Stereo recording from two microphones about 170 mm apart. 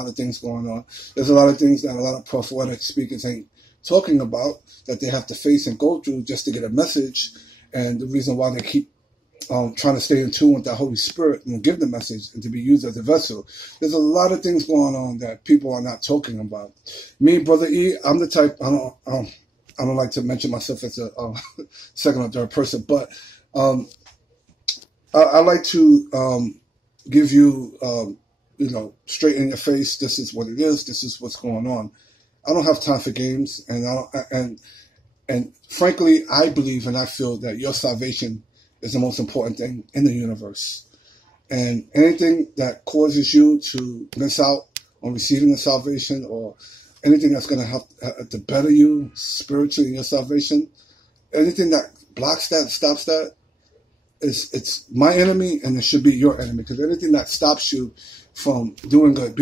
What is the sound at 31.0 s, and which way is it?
Speech, 20° left (ahead or behind).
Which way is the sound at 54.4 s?
20° left (ahead or behind).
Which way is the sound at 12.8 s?
20° left (ahead or behind).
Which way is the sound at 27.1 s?
20° left (ahead or behind).